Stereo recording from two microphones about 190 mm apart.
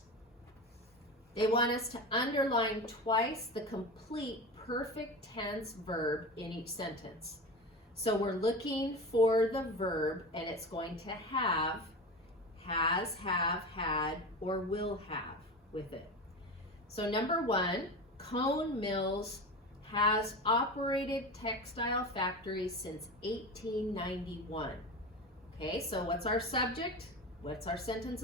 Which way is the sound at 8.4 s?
15° left (ahead or behind).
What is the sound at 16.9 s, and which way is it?
A woman's voice, 25° left (ahead or behind).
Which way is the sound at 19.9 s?
25° left (ahead or behind).